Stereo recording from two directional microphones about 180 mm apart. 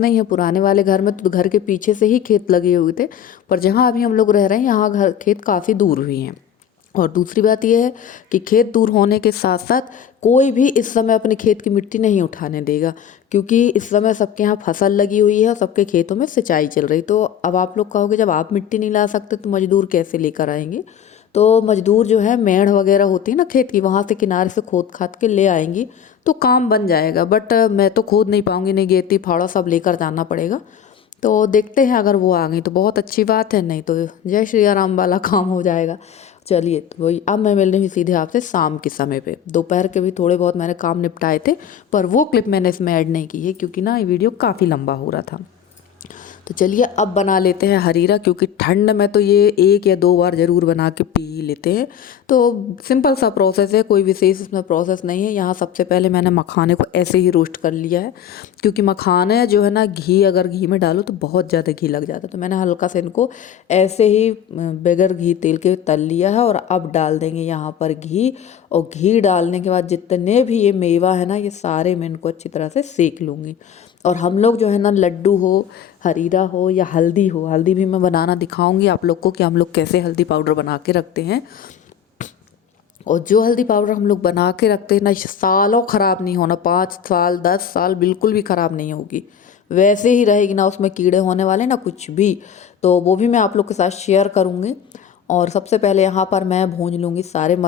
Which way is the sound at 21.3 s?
35° left (ahead or behind).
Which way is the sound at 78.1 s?
65° left (ahead or behind).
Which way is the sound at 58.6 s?
60° left (ahead or behind).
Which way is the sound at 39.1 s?
50° left (ahead or behind).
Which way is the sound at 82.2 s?
45° left (ahead or behind).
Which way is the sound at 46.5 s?
50° left (ahead or behind).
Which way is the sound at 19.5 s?
45° left (ahead or behind).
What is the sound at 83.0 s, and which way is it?
A woman's voice, 45° left (ahead or behind).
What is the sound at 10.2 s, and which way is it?
Speech, 40° left (ahead or behind).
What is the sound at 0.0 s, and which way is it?
Speech, 50° left (ahead or behind).